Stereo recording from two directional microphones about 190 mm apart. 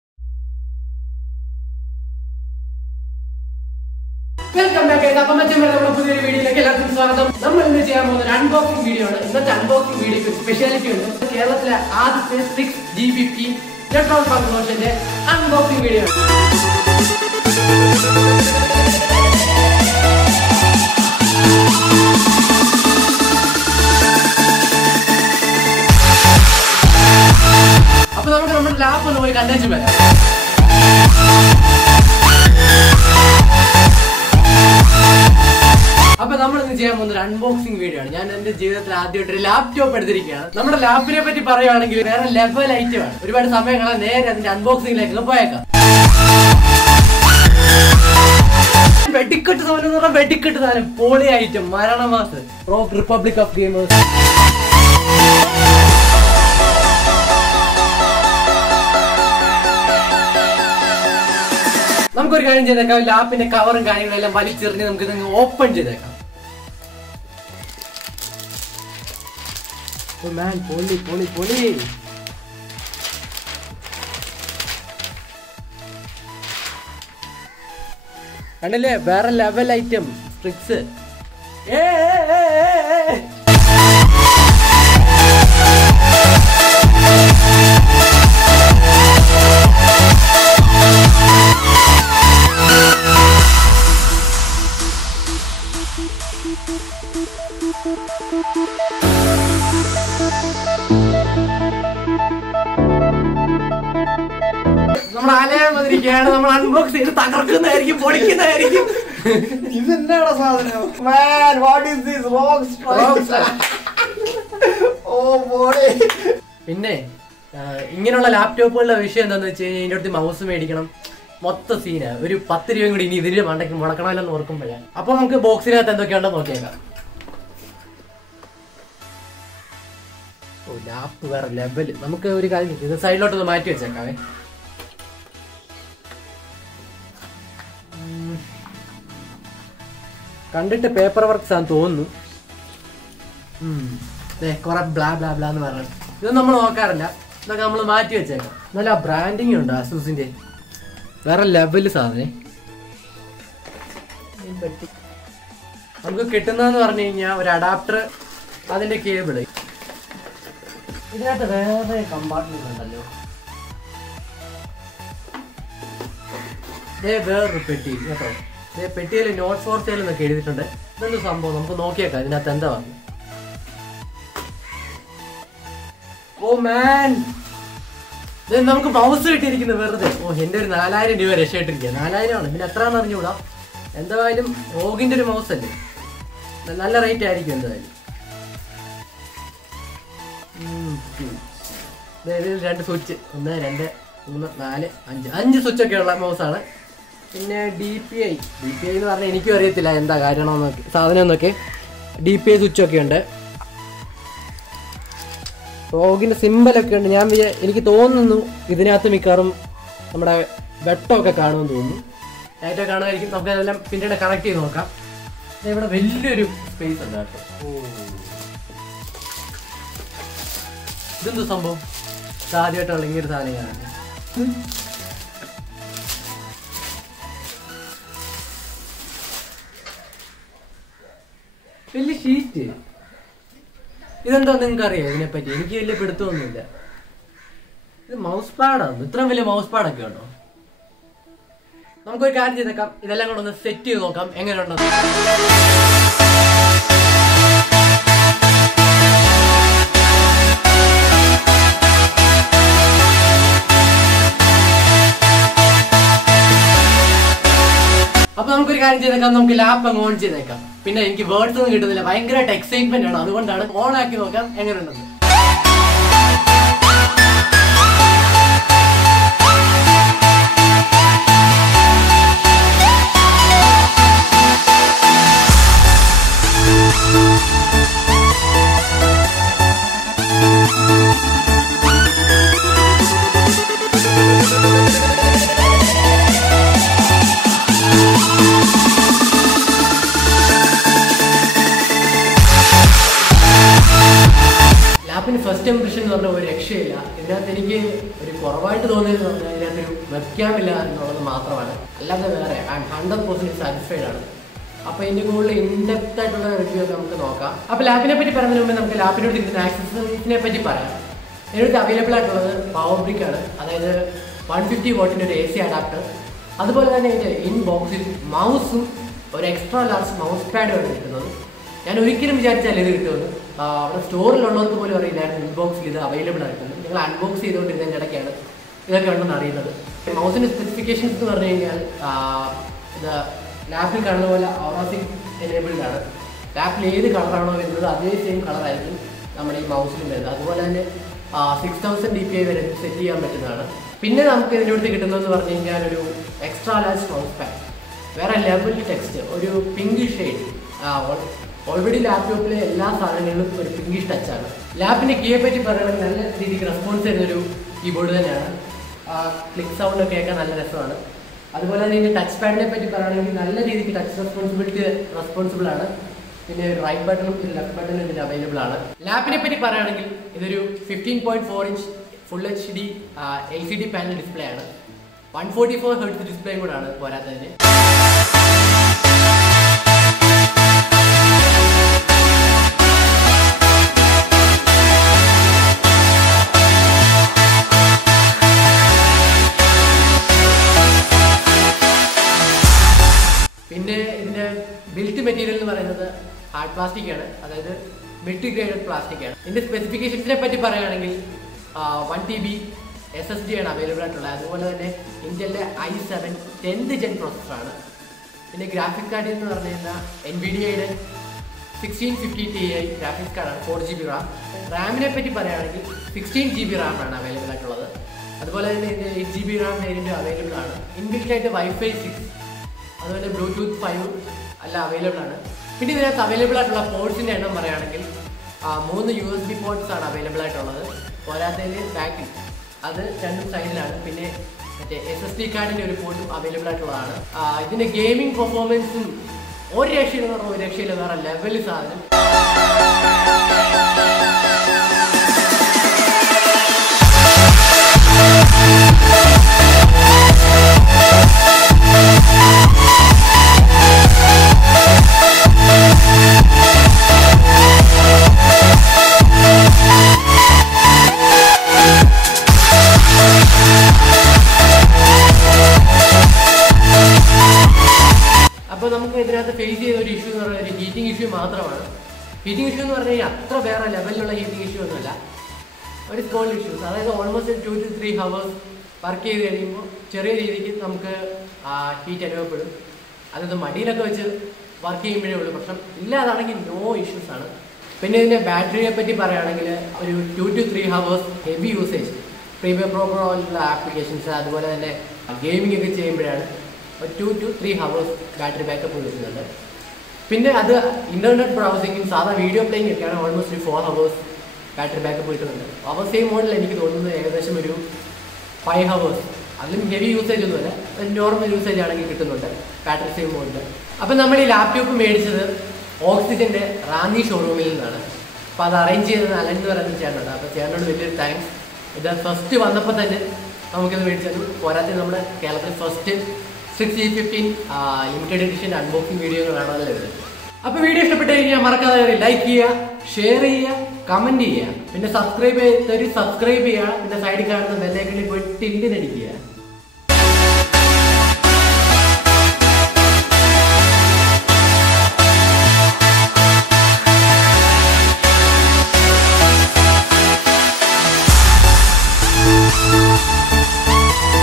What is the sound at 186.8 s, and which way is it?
Speech, centre (ahead or behind).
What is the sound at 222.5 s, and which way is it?
Speech, centre (ahead or behind).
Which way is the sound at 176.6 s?
Centre (ahead or behind).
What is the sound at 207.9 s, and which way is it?
Speech, 20° left (ahead or behind).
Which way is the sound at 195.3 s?
Centre (ahead or behind).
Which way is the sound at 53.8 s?
Centre (ahead or behind).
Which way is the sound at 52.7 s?
40° left (ahead or behind).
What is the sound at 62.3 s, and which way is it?
A man's voice, 15° right (ahead or behind).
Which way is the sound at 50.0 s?
Centre (ahead or behind).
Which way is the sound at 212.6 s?
5° left (ahead or behind).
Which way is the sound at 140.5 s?
15° left (ahead or behind).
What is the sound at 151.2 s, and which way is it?
Speech, 55° left (ahead or behind).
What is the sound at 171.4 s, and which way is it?
Speech, centre (ahead or behind).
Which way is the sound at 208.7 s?
30° left (ahead or behind).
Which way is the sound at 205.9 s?
25° left (ahead or behind).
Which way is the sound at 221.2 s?
10° left (ahead or behind).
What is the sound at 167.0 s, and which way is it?
Speech, centre (ahead or behind).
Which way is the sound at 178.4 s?
Centre (ahead or behind).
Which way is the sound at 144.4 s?
Centre (ahead or behind).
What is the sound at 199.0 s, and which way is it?
Speech, 15° left (ahead or behind).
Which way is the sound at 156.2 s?
Centre (ahead or behind).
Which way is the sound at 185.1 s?
Centre (ahead or behind).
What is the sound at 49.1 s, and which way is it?
Music, 10° left (ahead or behind).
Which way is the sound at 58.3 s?
Centre (ahead or behind).